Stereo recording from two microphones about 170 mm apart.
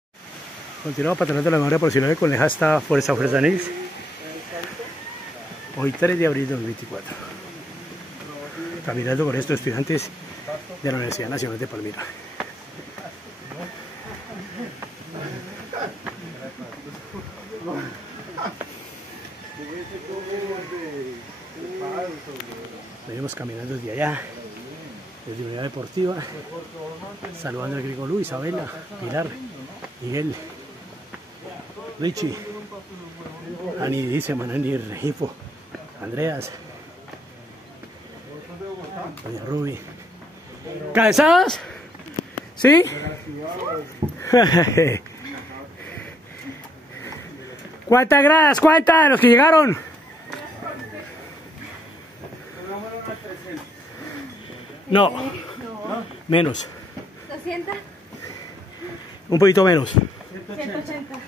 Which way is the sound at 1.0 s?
5° left (ahead or behind).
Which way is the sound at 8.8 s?
10° left (ahead or behind).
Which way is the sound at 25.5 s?
25° right (ahead or behind).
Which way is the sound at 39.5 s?
15° right (ahead or behind).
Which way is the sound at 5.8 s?
10° left (ahead or behind).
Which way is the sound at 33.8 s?
15° right (ahead or behind).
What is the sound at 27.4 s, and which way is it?
Speech, 10° right (ahead or behind).